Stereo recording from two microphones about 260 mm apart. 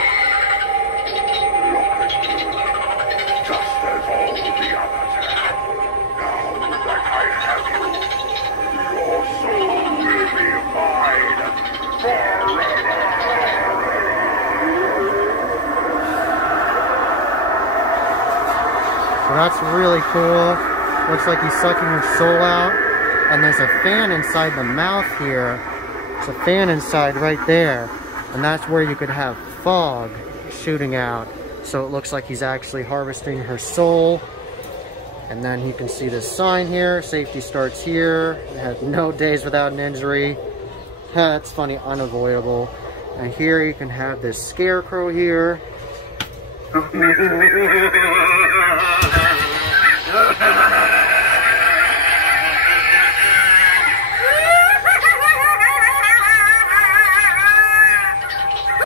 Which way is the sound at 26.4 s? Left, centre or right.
Centre.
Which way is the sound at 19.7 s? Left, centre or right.
Centre.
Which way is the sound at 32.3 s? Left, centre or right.
Centre.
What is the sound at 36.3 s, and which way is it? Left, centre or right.
Speech, centre.